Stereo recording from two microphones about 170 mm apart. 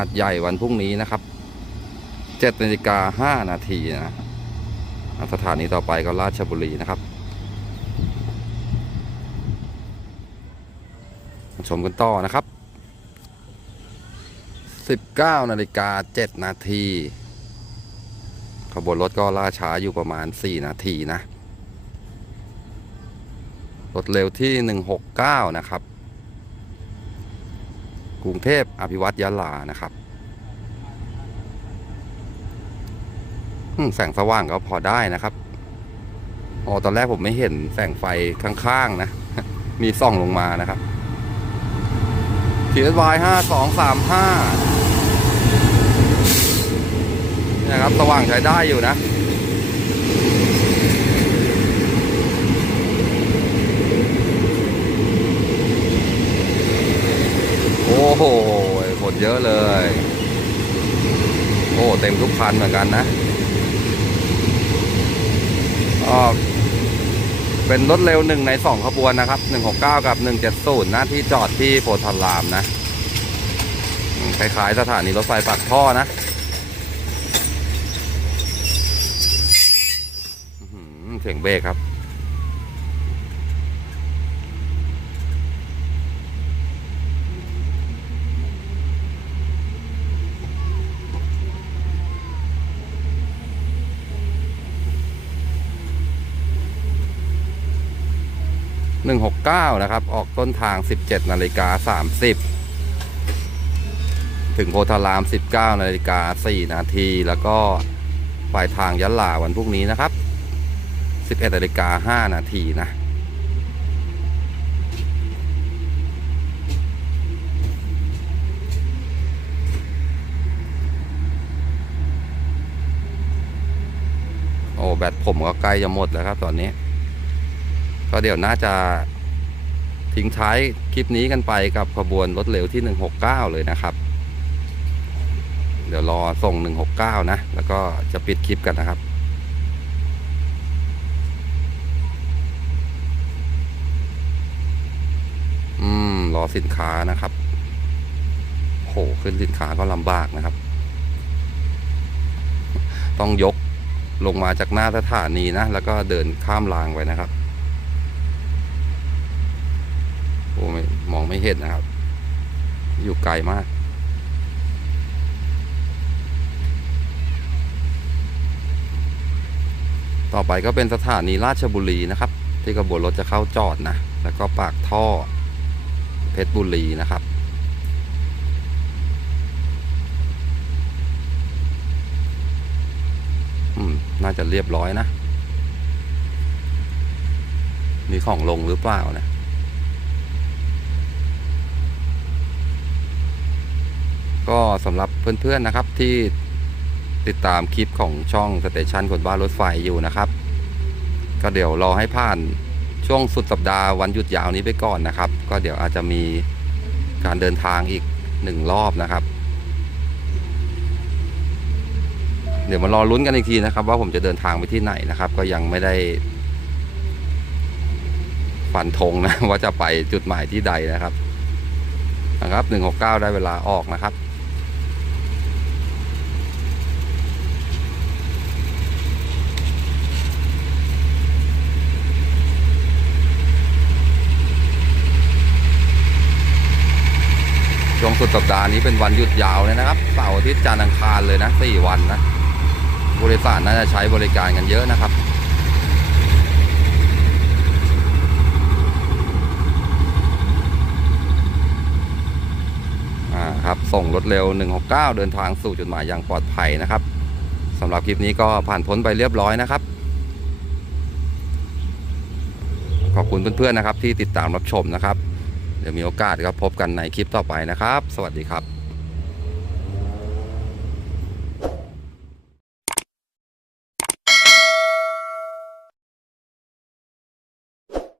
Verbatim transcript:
หาดใหญ่วันพรุ่งนี้นะครับเจ็ดนาฬิกาห้านาทีนะสถานีต่อไปก็ราชบุรีนะครับชมกันต่อนะครับสิบเก้านาฬิกาเจ็ดนาทีขบวนรถก็ล่าช้าอยู่ประมาณสี่นาทีนะรถเร็วที่หนึ่งหกเก้านะครับกรุงเทพอภิวัตรยะลานะครับแสงสว่างก็พอได้นะครับอ๋อตอนแรกผมไม่เห็นแสงไฟข้างๆนะมีส่องลงมานะครับ ที เอส วาย ห้าสองสามห้านะครับสว่างใช้ได้อยู่นะโอ้โหคนเยอะเลยโอ้เต็มทุกคันเหมือนกันนะอ๋อเป็นรถเร็วหนึ่งในสองขบวนนะครับหนึ่งหกเก้ากับหนึ่งเจ็ดศูนย์นะที่จอดที่โพธารามนะคล้ายๆสถานีรถไฟปากท่อนะเสียงเบรกครับหนึ่งหกเก้านะครับออกต้นทางสิบเจ็ดนาฬิกาสามสิบถึงโพธารามสิบเก้านาฬิกาสี่นาทีแล้วก็ปลายทางยะลาวันพรุ่งนี้นะครับสิบเอ็ดนาฬิกาห้านาทีนะโอ้แบตผมก็ใกล้จะหมดแล้วครับตอนนี้ก็เดี๋ยวน่าจะทิ้งท้ายคลิปนี้กันไปกับขบวนรถเร็วที่หนึ่งหกเก้าเลยนะครับเดี๋ยวรอส่งหนึ่งหกเก้านะแล้วก็จะปิดคลิปกันนะครับอืมรอสินค้านะครับโหขึ้นสินค้าก็ลำบากนะครับต้องยกลงมาจากหน้าสถานีนะแล้วก็เดินข้ามรางไปนะครับโอ้ไม่มองไม่เห็นนะครับอยู่ไกลมากต่อไปก็เป็นสถานีราชบุรีนะครับที่ขบวนรถจะเข้าจอดนะแล้วก็ปากท่อเพชรบุรีนะครับอืมน่าจะเรียบร้อยนะมีของลงหรือเปล่านะก็สำหรับเพื่อนๆนะครับที่ติดตามคลิปของช่องสเตชันคนบ้ารถไฟอยู่นะครับก็เดี๋ยวรอให้ผ่านช่วงสุดสัปดาห์วันหยุดยาวนี้ไปก่อนนะครับก็เดี๋ยวอาจจะมีการเดินทางอีกหนึ่งรอบนะครับเดี๋ยวมารอลุ้นกันอีกทีนะครับว่าผมจะเดินทางไปที่ไหนนะครับก็ยังไม่ได้ฟันธงนะว่าจะไปจุดหมายที่ใดนะครับนะครับหนึ่งหกเก้าได้เวลาออกนะครับช่วงสุดสัปดาห์นี้เป็นวันหยุดยาวเลยนะครับเสาร์อาทิตย์จันทร์อังคารเลยนะสี่วันนะผู้โดยสารน่าจะใช้บริการกันเยอะนะครับอ่าครับส่งรถเร็วหนึ่งหกเก้าเดินทางสู่จุดหมายอย่างปลอดภัยนะครับสำหรับคลิปนี้ก็ผ่านพ้นไปเรียบร้อยนะครับขอบคุณเพื่อนๆนะครับที่ติดตามรับชมนะครับเดี๋ยวมีโอกาสก็พบกันในคลิปต่อไปนะครับสวัสดีครับ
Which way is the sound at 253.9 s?
5° left (ahead or behind).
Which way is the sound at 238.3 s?
10° left (ahead or behind).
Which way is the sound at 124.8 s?
10° left (ahead or behind).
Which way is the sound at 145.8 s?
15° left (ahead or behind).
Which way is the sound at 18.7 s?
10° left (ahead or behind).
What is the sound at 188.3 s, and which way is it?
Speech, centre (ahead or behind).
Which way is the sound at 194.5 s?
10° left (ahead or behind).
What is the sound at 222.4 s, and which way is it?
Speech, 5° left (ahead or behind).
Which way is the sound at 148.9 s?
15° left (ahead or behind).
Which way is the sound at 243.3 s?
5° left (ahead or behind).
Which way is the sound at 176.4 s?
5° left (ahead or behind).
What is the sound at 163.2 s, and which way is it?
Speech, 5° right (ahead or behind).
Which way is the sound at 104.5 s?
10° left (ahead or behind).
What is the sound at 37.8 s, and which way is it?
Speech, 10° right (ahead or behind).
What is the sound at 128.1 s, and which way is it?
Speech, 5° left (ahead or behind).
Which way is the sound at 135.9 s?
10° left (ahead or behind).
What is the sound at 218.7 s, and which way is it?
Speech, 5° left (ahead or behind).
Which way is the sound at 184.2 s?
5° left (ahead or behind).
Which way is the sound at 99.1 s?
15° left (ahead or behind).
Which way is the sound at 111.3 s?
15° left (ahead or behind).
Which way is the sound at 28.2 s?
10° left (ahead or behind).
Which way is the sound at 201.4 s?
5° left (ahead or behind).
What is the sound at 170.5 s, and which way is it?
Speech, 5° left (ahead or behind).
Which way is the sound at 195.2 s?
5° left (ahead or behind).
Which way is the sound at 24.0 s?
10° left (ahead or behind).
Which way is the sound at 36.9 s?
10° left (ahead or behind).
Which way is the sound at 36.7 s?
20° left (ahead or behind).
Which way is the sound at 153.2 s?
10° left (ahead or behind).